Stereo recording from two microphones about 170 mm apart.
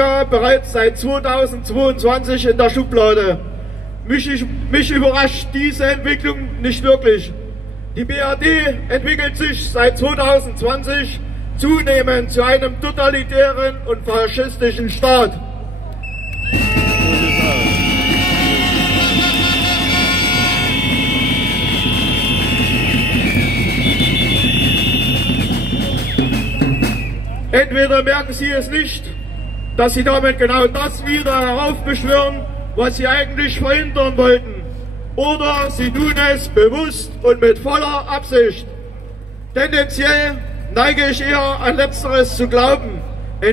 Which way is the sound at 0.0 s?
10° right (ahead or behind).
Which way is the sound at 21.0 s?
70° left (ahead or behind).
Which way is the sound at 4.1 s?
5° right (ahead or behind).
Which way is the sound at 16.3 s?
75° left (ahead or behind).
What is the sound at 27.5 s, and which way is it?
A man's voice, 10° right (ahead or behind).